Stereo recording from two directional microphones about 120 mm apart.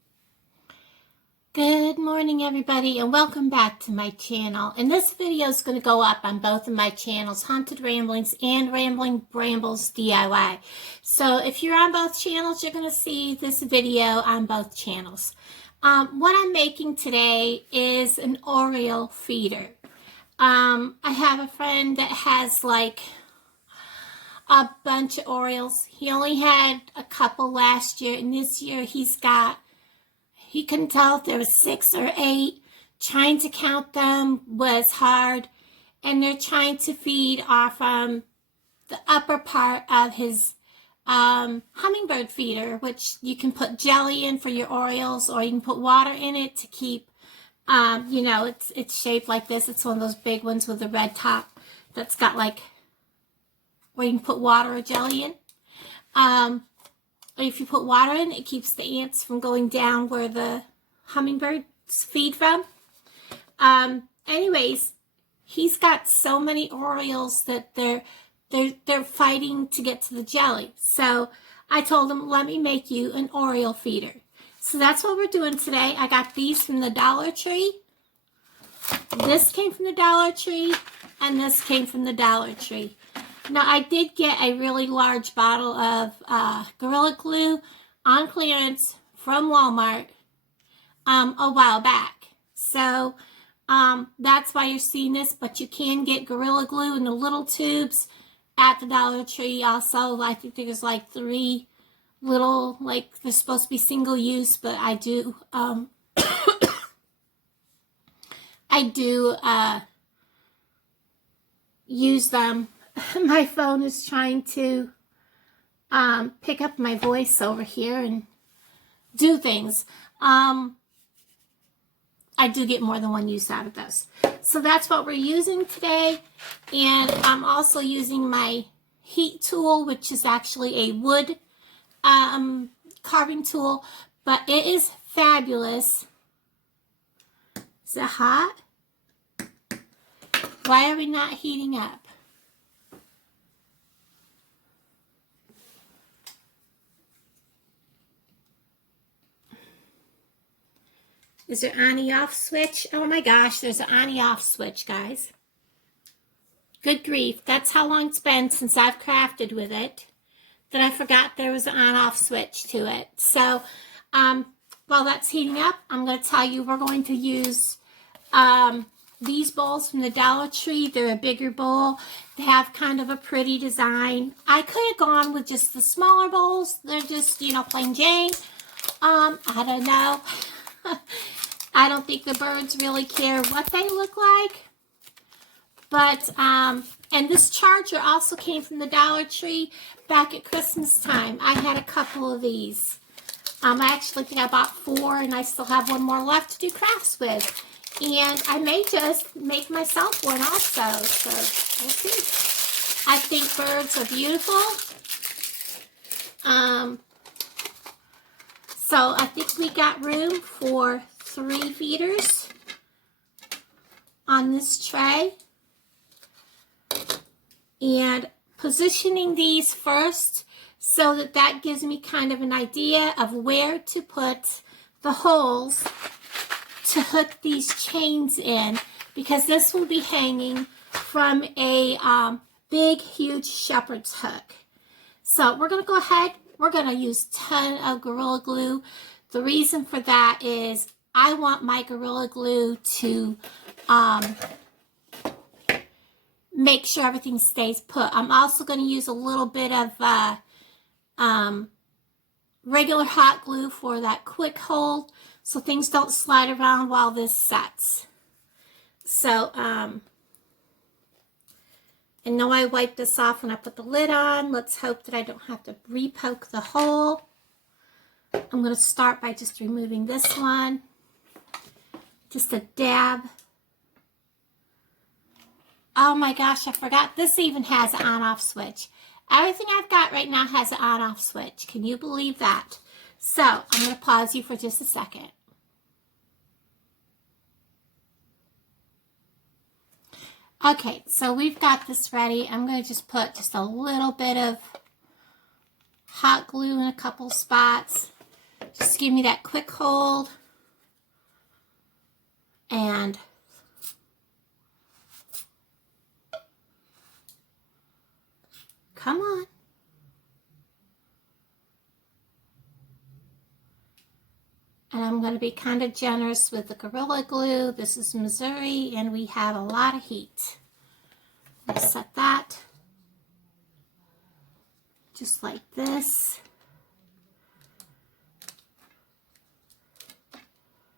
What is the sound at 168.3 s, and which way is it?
Speech, 40° left (ahead or behind).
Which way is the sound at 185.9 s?
40° left (ahead or behind).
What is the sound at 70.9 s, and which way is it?
A woman's voice, 35° left (ahead or behind).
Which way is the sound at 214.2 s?
35° left (ahead or behind).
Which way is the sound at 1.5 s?
45° left (ahead or behind).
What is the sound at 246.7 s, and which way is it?
A woman's voice, 35° left (ahead or behind).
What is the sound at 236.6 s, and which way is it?
A woman's voice, 40° left (ahead or behind).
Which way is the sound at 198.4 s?
40° left (ahead or behind).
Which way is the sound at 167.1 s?
40° left (ahead or behind).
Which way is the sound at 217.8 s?
40° left (ahead or behind).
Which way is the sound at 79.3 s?
45° left (ahead or behind).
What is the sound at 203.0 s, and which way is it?
Speech, 40° left (ahead or behind).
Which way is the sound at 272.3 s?
30° left (ahead or behind).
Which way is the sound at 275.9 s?
40° left (ahead or behind).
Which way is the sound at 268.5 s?
35° left (ahead or behind).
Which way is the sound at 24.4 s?
50° left (ahead or behind).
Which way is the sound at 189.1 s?
40° left (ahead or behind).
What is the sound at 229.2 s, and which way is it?
Speech, 50° left (ahead or behind).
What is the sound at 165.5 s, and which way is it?
A woman's voice, 35° left (ahead or behind).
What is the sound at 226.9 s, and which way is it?
A woman's voice, 35° left (ahead or behind).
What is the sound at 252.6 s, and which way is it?
Speech, 45° left (ahead or behind).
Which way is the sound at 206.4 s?
60° left (ahead or behind).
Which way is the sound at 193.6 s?
35° left (ahead or behind).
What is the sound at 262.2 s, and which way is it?
A woman's voice, 45° left (ahead or behind).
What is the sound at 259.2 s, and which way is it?
Speech, 45° left (ahead or behind).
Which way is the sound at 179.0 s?
40° left (ahead or behind).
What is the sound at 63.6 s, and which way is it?
A woman's voice, 40° left (ahead or behind).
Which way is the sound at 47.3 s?
40° left (ahead or behind).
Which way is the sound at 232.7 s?
30° left (ahead or behind).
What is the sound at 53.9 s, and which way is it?
A woman's voice, 40° left (ahead or behind).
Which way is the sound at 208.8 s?
35° left (ahead or behind).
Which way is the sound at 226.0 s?
5° right (ahead or behind).